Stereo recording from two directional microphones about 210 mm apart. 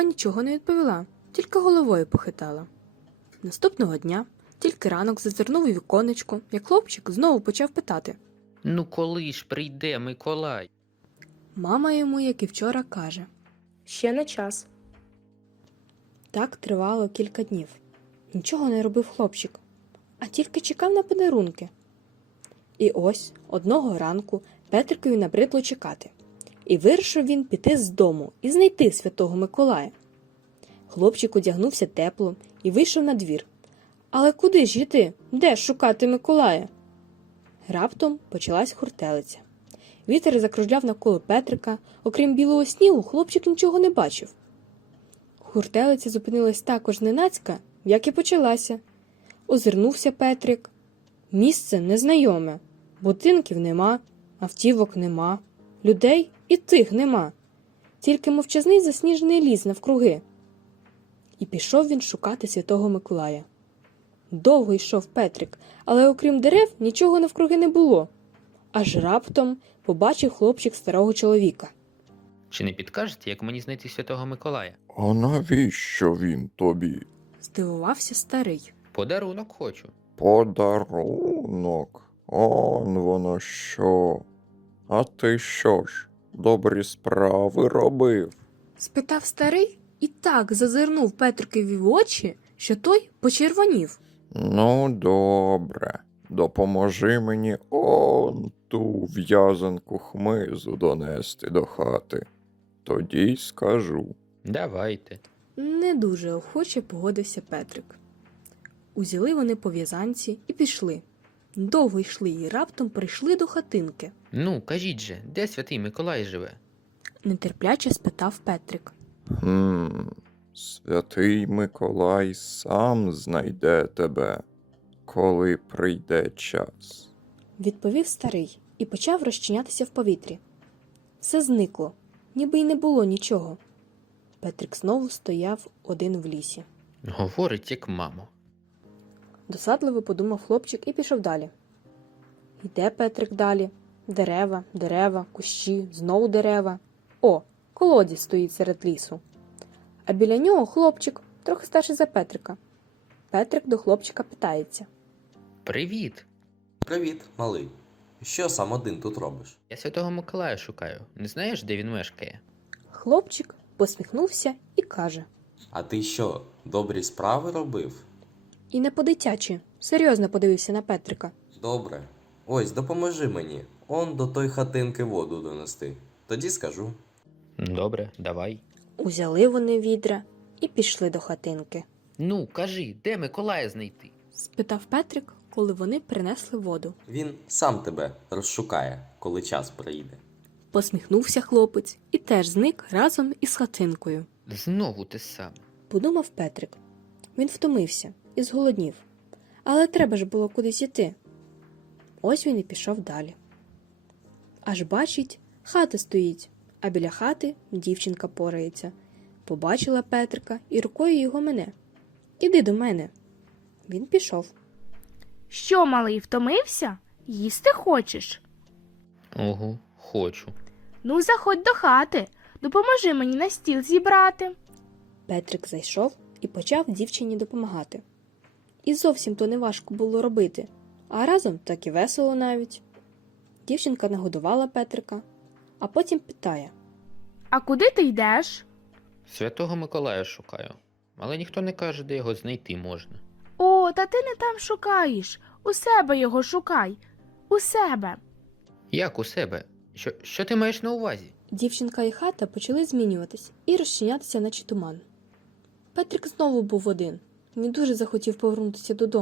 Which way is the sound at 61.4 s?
30° right (ahead or behind).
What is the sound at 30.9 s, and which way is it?
A woman's voice, 30° right (ahead or behind).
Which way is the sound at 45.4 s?
30° right (ahead or behind).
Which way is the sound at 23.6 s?
30° right (ahead or behind).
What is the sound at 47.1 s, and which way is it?
A woman's voice, 30° right (ahead or behind).